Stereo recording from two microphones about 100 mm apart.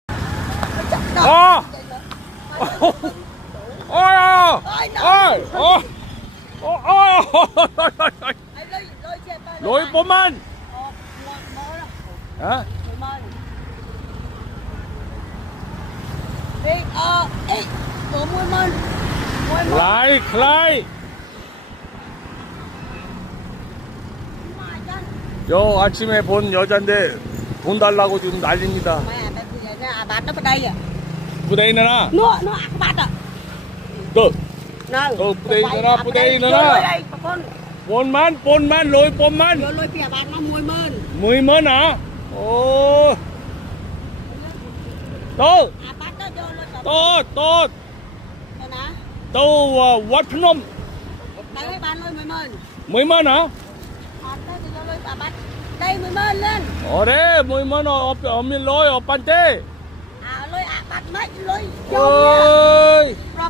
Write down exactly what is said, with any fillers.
Ô! Ôi ôi ôi ôi ôi lôi bốn蚊啊你啊誒我妹蚊嚟嚟요 아침에 본 여잔데 돈 달라고 지금 난립니다. 부대인 하나. nó nó ăn bát à. 그. 그 부대인 하나 부대인 하나. 본만 본만 lôi 본만. lôi bìa bát nó mười mơn. mười mơn hả? 오. 또. 또 또. 또 Wat Phnom. Đấy bán lôi mười mơn. mười mơn hả? đây mười mơn lên. Ở đây mười mơn ở ở miền lôi ở Pan Tê. À lôi à bắt mấy lôi. Ôi.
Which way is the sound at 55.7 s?
50° left (ahead or behind).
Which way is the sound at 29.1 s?
50° left (ahead or behind).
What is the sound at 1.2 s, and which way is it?
Speech, 25° left (ahead or behind).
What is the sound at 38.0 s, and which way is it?
Speech, 90° left.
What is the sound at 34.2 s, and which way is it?
Speech, 90° left.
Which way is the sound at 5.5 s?
70° left (ahead or behind).